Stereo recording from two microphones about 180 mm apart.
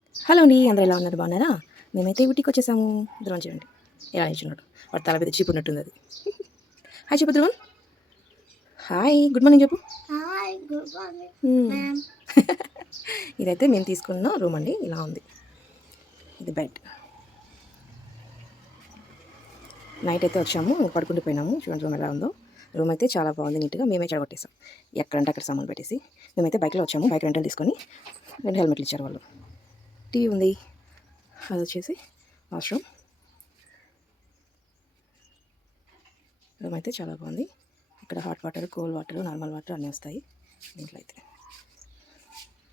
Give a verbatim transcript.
Hello అండి, అందరూ ఎలా ఉన్నారు? బాగున్నారా? మేమైతే ఊటీకి వచ్చేసాము. ధ్రువన్ చూడండి ఎలా నిల్చున్నాడు, వాడు తల మీద చీపు ఉన్నట్టుంది అది. హాయ్ చెప్పు ధ్రువన్. హాయ్, గుడ్ మార్నింగ్ చెప్పు. Hi good morning. ఇదైతే మేము తీసుకున్న రూమ్ అండి, ఇలా ఉంది. ఇది బెడ్. నైట్ అయితే వచ్చాము, పడుకుంటూ పోయినాము. చూడండి రూమ్ ఎలా ఉందో. రూమ్ అయితే చాలా బాగుంది, నీట్గా. మేమే చెడగొట్టేసాం ఎక్కడంటే అక్కడ సామాన్ పెట్టేసి. మేమైతే బైక్లో వచ్చాము, బైక్ రెంటల్ తీసుకొని రెండు హెల్మెట్లు ఇచ్చారు వాళ్ళు. టీవీ ఉంది, అది వచ్చేసి వాష్రూమ్. రూమ్ అయితే చాలా బాగుంది. ఇక్కడ hot water, cold water, normal water అన్నీ వస్తాయి దీంట్లో అయితే.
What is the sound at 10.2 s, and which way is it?
Child singing, 5° left (ahead or behind).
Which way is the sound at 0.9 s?
30° left (ahead or behind).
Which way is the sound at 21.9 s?
45° left (ahead or behind).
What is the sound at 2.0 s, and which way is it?
Speech, 75° left (ahead or behind).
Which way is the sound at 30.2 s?
15° left (ahead or behind).